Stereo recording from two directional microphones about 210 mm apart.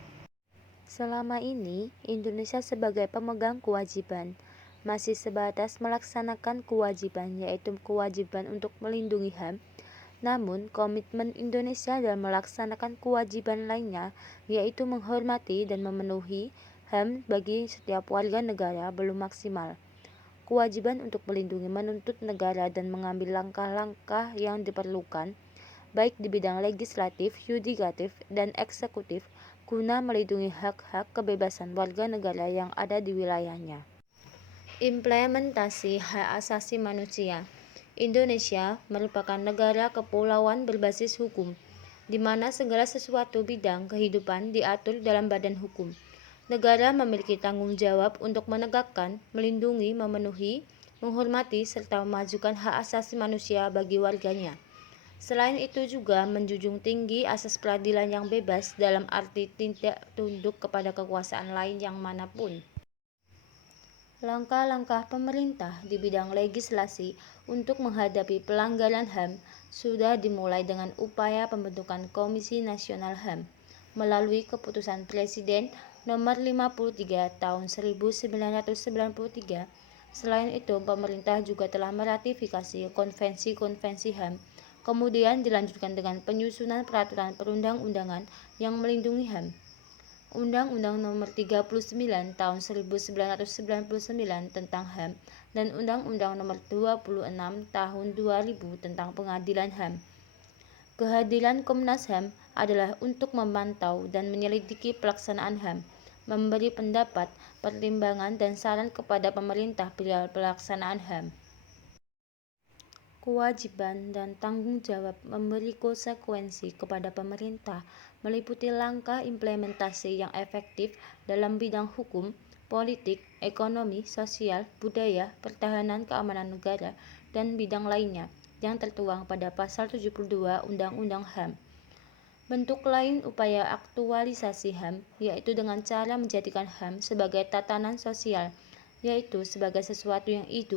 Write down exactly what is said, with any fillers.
Selama ini, Indonesia sebagai pemegang kewajiban masih sebatas melaksanakan kewajiban, yaitu kewajiban untuk melindungi H A M. Namun, komitmen Indonesia dalam melaksanakan kewajiban lainnya, yaitu menghormati dan memenuhi H A M bagi setiap warga negara, belum maksimal. Kewajiban untuk melindungi menuntut negara dan mengambil langkah-langkah yang diperlukan, baik di bidang legislatif, yudikatif, dan eksekutif, guna melindungi hak-hak kebebasan warga negara yang ada di wilayahnya. Implementasi hak asasi manusia. Indonesia merupakan negara kepulauan berbasis hukum, di mana segala sesuatu bidang kehidupan diatur dalam badan hukum. Negara memiliki tanggung jawab untuk menegakkan, melindungi, memenuhi, menghormati, serta memajukan hak asasi manusia bagi warganya. Selain itu juga menjunjung tinggi asas peradilan yang bebas dalam arti tidak tunduk kepada kekuasaan lain yang manapun. Langkah-langkah pemerintah di bidang legislasi untuk menghadapi pelanggaran H A M sudah dimulai dengan upaya pembentukan Komisi Nasional H A M melalui Keputusan Presiden Nomor lima puluh tiga Tahun seribu sembilan ratus sembilan puluh tiga. Selain itu, pemerintah juga telah meratifikasi konvensi-konvensi H A M. Kemudian dilanjutkan dengan penyusunan peraturan perundang-undangan yang melindungi H A M. Undang-Undang Nomor tiga puluh sembilan Tahun seribu sembilan ratus sembilan puluh sembilan tentang H A M dan Undang-Undang Nomor dua puluh enam Tahun dua ribu tentang Pengadilan H A M. Kehadiran Komnas H A M adalah untuk memantau dan menyelidiki pelaksanaan H A M, memberi pendapat, pertimbangan, dan saran kepada pemerintah perihal pelaksanaan H A M. Kewajiban dan tanggung jawab memberi konsekuensi kepada pemerintah meliputi langkah implementasi yang efektif dalam bidang hukum, politik, ekonomi, sosial, budaya, pertahanan, keamanan negara, dan bidang lainnya yang tertuang pada pasal tujuh puluh dua Undang-Undang H A M. Bentuk lain upaya aktualisasi H A M yaitu dengan cara menjadikan H A M sebagai tatanan sosial, yaitu sebagai sesuatu yang hidup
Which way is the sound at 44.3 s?
20° left (ahead or behind).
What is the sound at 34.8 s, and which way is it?
A woman's voice, 30° left (ahead or behind).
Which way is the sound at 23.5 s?
15° left (ahead or behind).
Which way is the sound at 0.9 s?
15° left (ahead or behind).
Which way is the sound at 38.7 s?
35° left (ahead or behind).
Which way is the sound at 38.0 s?
15° left (ahead or behind).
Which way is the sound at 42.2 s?
30° left (ahead or behind).